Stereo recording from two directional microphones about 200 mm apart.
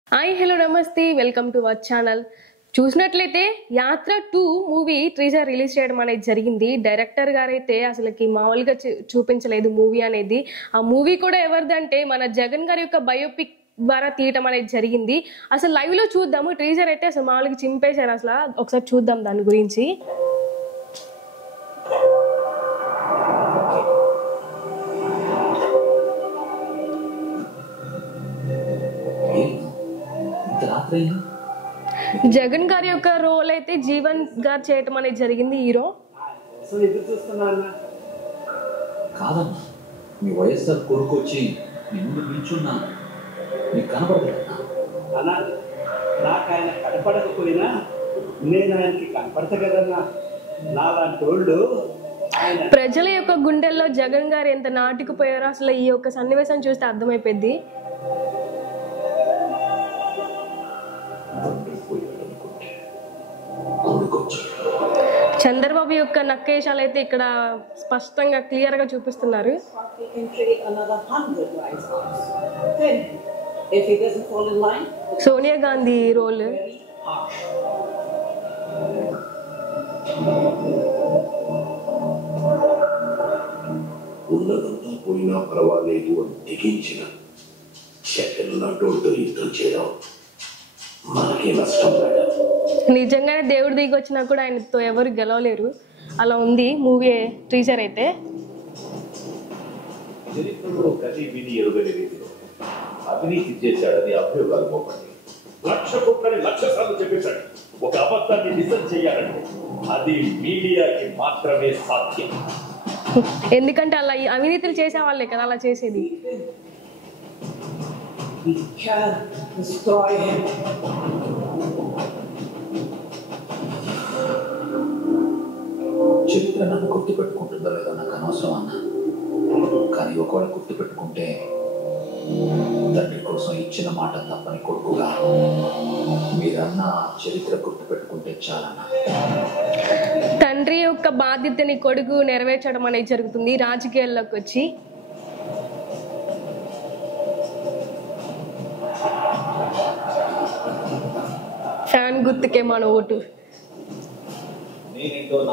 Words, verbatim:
Hi hello నమస్తే welcome to our channel. చూసినట్లయితే యాత్ర టూ మూవీ ట్రీజర్ రిలీజ్ చేయడం అనేది జరిగింది. డైరెక్టర్ గారైతే అసలుకి మామూలుగా చూపించలేదు మూవీ అనేది. ఆ మూవీ కూడా ఎవరిదంటే మన జగన్ గారి యొక్క బయోపిక్ ద్వారా తీయటం అనేది జరిగింది. అసలు లైవ్ లో చూద్దాము. ట్రీజర్ అయితే అసలు మామూలుగా చింపేశారు. అసలు ఒకసారి చూద్దాం దాని గురించి. జగన్ గారి యొక్క రోల్ అయితే జీవన్ గారు చేయటం అనేది జరిగింది హీరో. కాదమ్మా, మీ వైఎస్ఆర్ కొడుకు వచ్చి ముందు నిల్చున్నా నీకు కనపడదు అన్నా. నాకు ఆయన కనపడకపోయినా నేను ఆయనకి కనపడతా కదన్నా. నాలాంటి వాళ్ళు ప్రజల యొక్క గుండెల్లో జగన్ గారు ఎంత నాటుకుపోయారో అసలు ఈ యొక్క సన్నివేశం చూస్తే అర్థమైపోద్ది. చంద్రబాబు యొక్క నక్కేశాలు అయితే ఇక్కడ స్పష్టంగా క్లియర్ గా చూపిస్తున్నారు. సోనియా గాంధీ రోల్. ఉన్నదంతా పోయినా పర్వాలేదు అని తెగించిన చెక్కలతో యుద్ధం చేయడం మనకే నష్టం. నిజంగానే దేవుడి దిగి వచ్చినా కూడా ఆయనతో ఎవరు గెలవలేరు. అలా ఉంది మూవీ టీజర్ అయితే. చరిత్రలో ప్రతి విధి ఎరుగని రీతిలో అవినీతి చేశాడని అభియోగాలు మోపండి. లక్ష కుక్కని లక్ష సార్లు చెప్పేశాడు. ఒక అబద్ధాన్ని నిజం చేయాలంటే అది మీడియాకి మాత్రమే సాధ్యం. ఎందుకంటే అలా అవినీతులు చేసే వాళ్ళే కదా అలా చేసేది. చరిత్ర నన్ను గుర్తు పెట్టుకుంటుందో లేదో నాకు అనవసరం అన్నా. కానీ ఒకవేళ గుర్తు పెట్టుకుంటే తండ్రి కోసం ఇచ్చిన మాట తప్పని కొడుకుగా మీరన్నా చరిత్ర గుర్తు పెట్టుకుంటే చాలన్నా. తండ్రి యొక్క బాధ్యతని కొడుకు నెరవేర్చడం అనేది జరుగుతుంది రాజకీయాల్లోకి వచ్చి. ఫ్యాన్ గుర్తుకే మన ఓటు.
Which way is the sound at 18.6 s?
35° right (ahead or behind).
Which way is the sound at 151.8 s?
40° right (ahead or behind).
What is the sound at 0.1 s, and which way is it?
A woman's voice, 55° right (ahead or behind).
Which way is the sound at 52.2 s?
40° right (ahead or behind).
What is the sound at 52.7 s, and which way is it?
A woman's voice, 60° right (ahead or behind).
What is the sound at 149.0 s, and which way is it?
Music, 30° right (ahead or behind).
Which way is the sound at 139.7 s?
40° right (ahead or behind).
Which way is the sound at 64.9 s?
40° right (ahead or behind).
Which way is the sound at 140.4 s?
55° right (ahead or behind).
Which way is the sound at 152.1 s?
65° right (ahead or behind).